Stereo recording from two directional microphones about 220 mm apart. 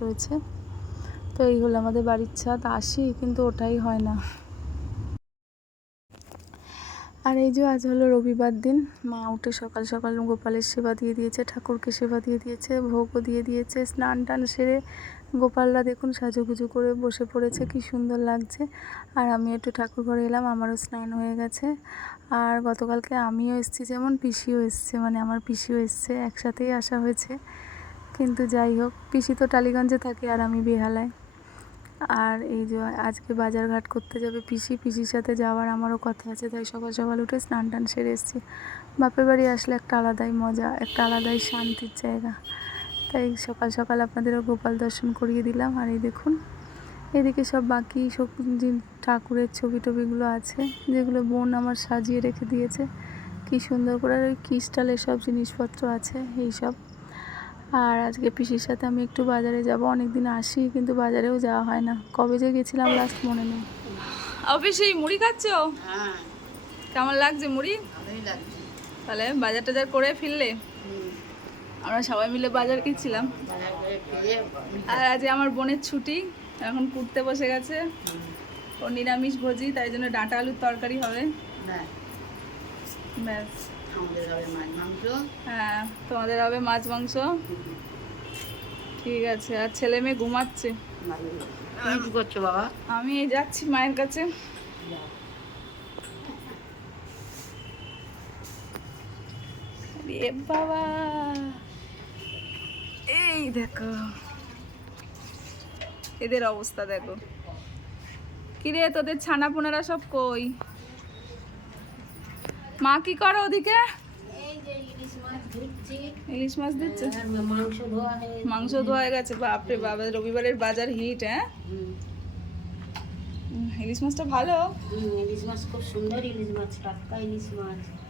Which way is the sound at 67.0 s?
Centre (ahead or behind).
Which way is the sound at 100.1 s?
Centre (ahead or behind).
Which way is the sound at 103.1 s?
10° left (ahead or behind).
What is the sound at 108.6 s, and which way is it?
Speech, 10° left (ahead or behind).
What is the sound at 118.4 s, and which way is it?
Speech, 5° right (ahead or behind).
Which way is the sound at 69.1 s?
Centre (ahead or behind).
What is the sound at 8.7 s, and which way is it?
A woman's voice, 10° left (ahead or behind).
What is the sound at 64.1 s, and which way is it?
A woman's voice, 5° left (ahead or behind).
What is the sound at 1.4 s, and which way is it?
A woman's voice, 25° left (ahead or behind).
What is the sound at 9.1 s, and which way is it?
Speech, 25° left (ahead or behind).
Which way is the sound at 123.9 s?
5° right (ahead or behind).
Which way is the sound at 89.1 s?
5° right (ahead or behind).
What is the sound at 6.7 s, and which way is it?
Speech, 30° left (ahead or behind).